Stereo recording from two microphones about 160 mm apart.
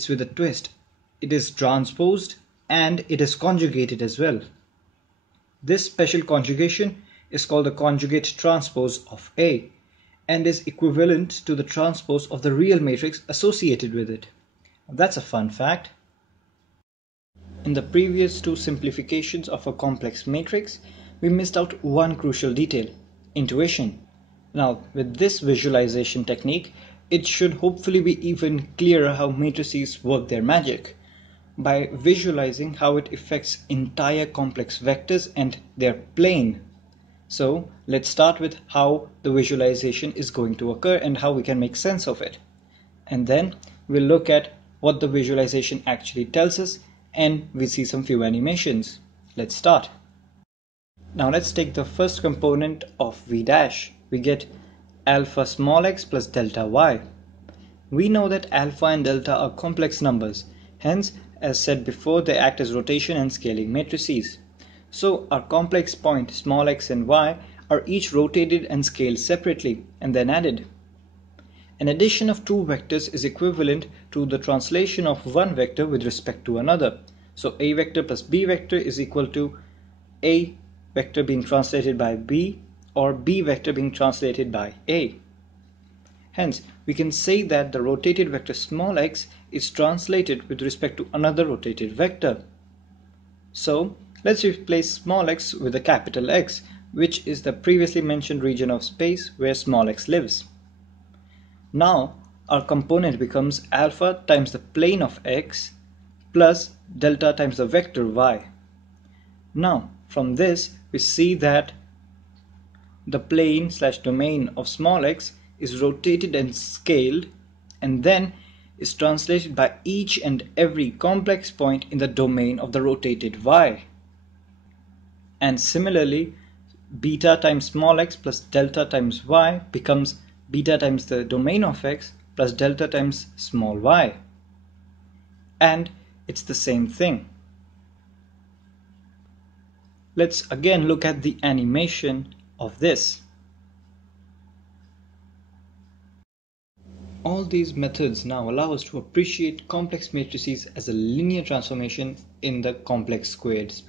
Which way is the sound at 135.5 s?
40° left (ahead or behind).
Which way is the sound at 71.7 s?
35° left (ahead or behind).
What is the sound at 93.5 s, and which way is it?
Speech, 40° left (ahead or behind).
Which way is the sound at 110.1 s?
40° left (ahead or behind).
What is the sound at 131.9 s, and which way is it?
Speech, 35° left (ahead or behind).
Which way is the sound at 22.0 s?
45° left (ahead or behind).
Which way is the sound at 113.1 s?
40° left (ahead or behind).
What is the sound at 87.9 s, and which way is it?
Speech, 40° left (ahead or behind).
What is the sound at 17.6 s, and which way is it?
Speech, 35° left (ahead or behind).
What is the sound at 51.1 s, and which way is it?
Speech, 40° left (ahead or behind).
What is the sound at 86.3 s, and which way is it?
Speech, 40° left (ahead or behind).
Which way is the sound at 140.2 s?
35° left (ahead or behind).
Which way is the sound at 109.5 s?
40° left (ahead or behind).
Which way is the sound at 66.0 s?
40° left (ahead or behind).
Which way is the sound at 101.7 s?
40° left (ahead or behind).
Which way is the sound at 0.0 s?
40° left (ahead or behind).